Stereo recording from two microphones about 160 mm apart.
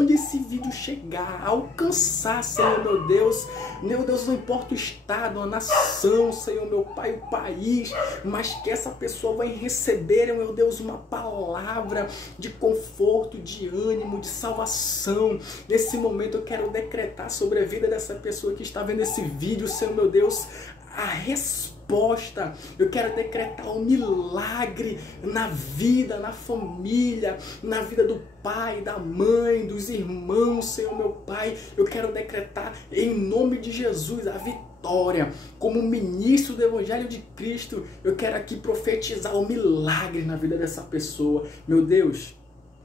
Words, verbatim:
Quando esse vídeo chegar, alcançar, Senhor meu Deus, meu Deus, não importa o estado, a nação, Senhor meu Pai, o país, mas que essa pessoa vai receber, meu Deus, uma palavra de conforto, de ânimo, de salvação. Nesse momento eu quero decretar sobre a vida dessa pessoa que está vendo esse vídeo, Senhor meu Deus, a resposta. Eu quero decretar um milagre na vida, na família, na vida do pai, da mãe, dos irmãos, Senhor meu Pai. Eu quero decretar em nome de Jesus a vitória. Como ministro do Evangelho de Cristo, eu quero aqui profetizar o milagre na vida dessa pessoa. Meu Deus,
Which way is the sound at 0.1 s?
20° left (ahead or behind).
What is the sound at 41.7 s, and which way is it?
Speech, 20° left (ahead or behind).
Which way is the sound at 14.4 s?
25° left (ahead or behind).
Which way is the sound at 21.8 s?
25° left (ahead or behind).